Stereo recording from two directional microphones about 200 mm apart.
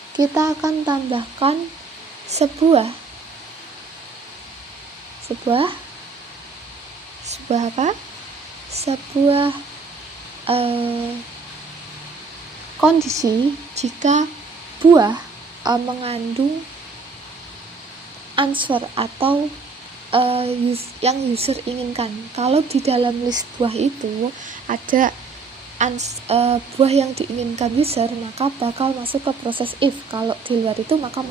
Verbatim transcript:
kita akan tambahkan sebuah sebuah sebuah apa? Sebuah uh, kondisi jika buah uh, mengandung answer atau uh, use, yang user inginkan. Kalau di dalam list buah itu ada ans, uh, buah yang diinginkan user, maka bakal masuk ke proses if. Kalau di luar itu maka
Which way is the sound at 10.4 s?
30° right (ahead or behind).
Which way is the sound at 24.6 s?
40° right (ahead or behind).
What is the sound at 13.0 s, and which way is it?
A woman's voice, 15° right (ahead or behind).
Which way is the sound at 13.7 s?
35° right (ahead or behind).